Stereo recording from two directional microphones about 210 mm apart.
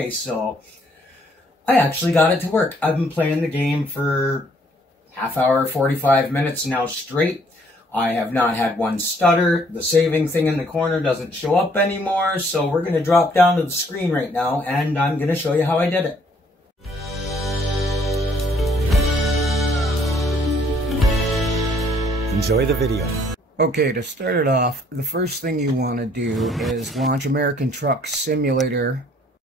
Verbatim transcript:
So I actually got it to work. I've been playing the game for half hour, forty-five minutes now straight. I have not had one stutter. The saving thing in the corner doesn't show up anymore. So we're going to drop down to the screen right now and I'm going to show you how I did it. Enjoy the video. Okay, to start it off, the first thing you want to do is launch American Truck Simulator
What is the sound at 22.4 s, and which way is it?
Speech, 50° right (ahead or behind).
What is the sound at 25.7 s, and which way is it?
Speech, 50° right (ahead or behind).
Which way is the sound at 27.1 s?
55° right (ahead or behind).